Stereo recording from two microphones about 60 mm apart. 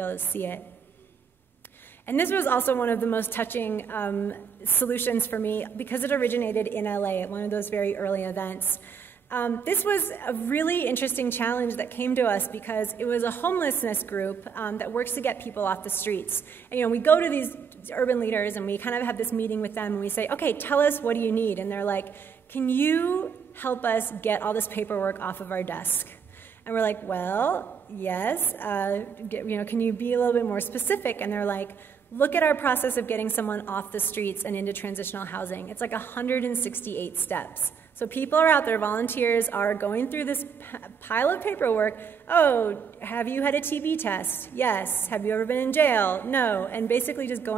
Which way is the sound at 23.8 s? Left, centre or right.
Left.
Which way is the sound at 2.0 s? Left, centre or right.
Left.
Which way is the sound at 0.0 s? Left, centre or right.
Left.